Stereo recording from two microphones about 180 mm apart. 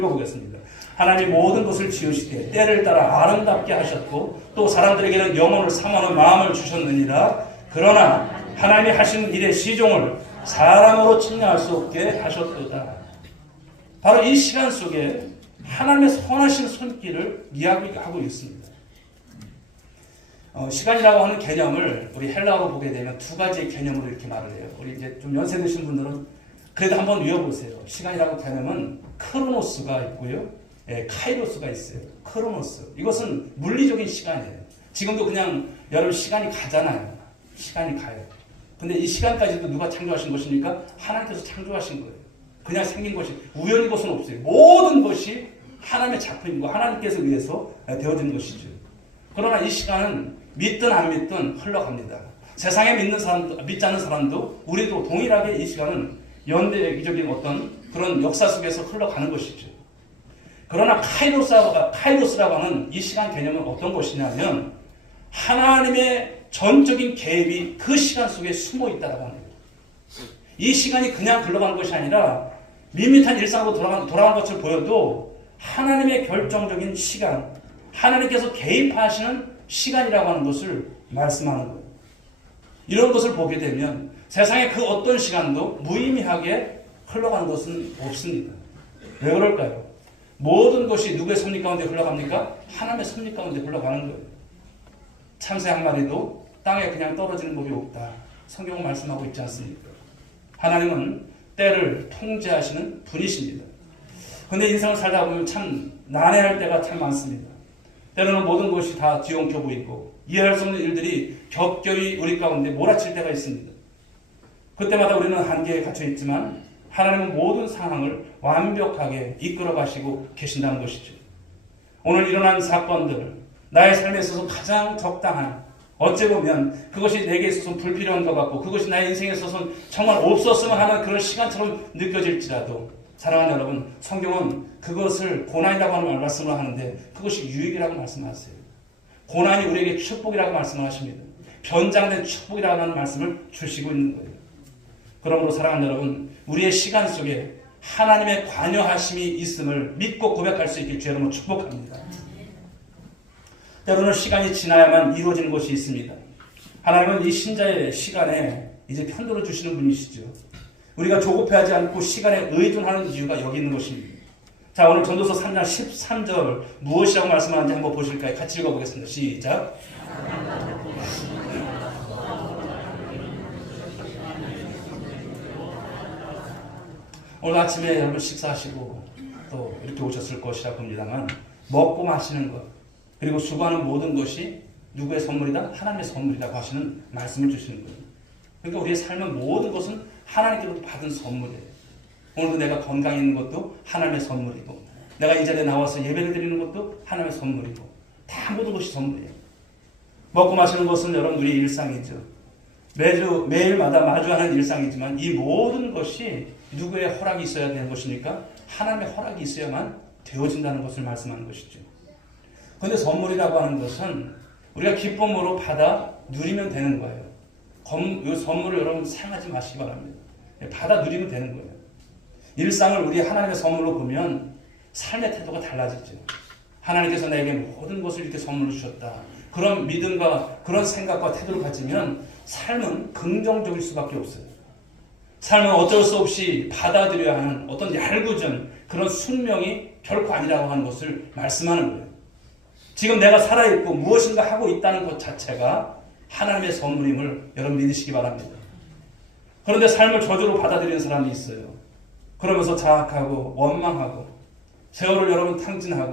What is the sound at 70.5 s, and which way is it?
A man's voice, 45° left (ahead or behind).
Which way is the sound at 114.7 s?
45° left (ahead or behind).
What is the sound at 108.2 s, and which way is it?
A man's voice, 45° left (ahead or behind).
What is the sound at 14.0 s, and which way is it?
A man's voice, 45° left (ahead or behind).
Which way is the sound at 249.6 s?
45° left (ahead or behind).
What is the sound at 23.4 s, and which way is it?
A man's voice, 45° left (ahead or behind).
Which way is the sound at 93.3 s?
45° left (ahead or behind).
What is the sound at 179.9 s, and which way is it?
A man's voice, 45° left (ahead or behind).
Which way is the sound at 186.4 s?
45° left (ahead or behind).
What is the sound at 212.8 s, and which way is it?
Speech, 45° left (ahead or behind).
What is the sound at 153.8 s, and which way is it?
A man's voice, 45° left (ahead or behind).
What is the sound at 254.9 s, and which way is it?
A man's voice, 45° left (ahead or behind).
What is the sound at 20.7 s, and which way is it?
A man's voice, 45° left (ahead or behind).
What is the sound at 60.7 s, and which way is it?
A man's voice, 45° left (ahead or behind).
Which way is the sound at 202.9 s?
45° left (ahead or behind).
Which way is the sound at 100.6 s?
45° left (ahead or behind).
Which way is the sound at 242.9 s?
45° left (ahead or behind).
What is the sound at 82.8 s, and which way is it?
A man's voice, 45° left (ahead or behind).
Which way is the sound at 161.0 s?
45° left (ahead or behind).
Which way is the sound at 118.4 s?
45° left (ahead or behind).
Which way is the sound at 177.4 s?
45° left (ahead or behind).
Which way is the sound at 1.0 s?
45° left (ahead or behind).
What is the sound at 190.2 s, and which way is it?
A man's voice, 45° left (ahead or behind).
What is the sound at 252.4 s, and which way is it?
A man's voice, 45° left (ahead or behind).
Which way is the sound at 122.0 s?
45° left (ahead or behind).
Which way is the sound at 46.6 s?
45° left (ahead or behind).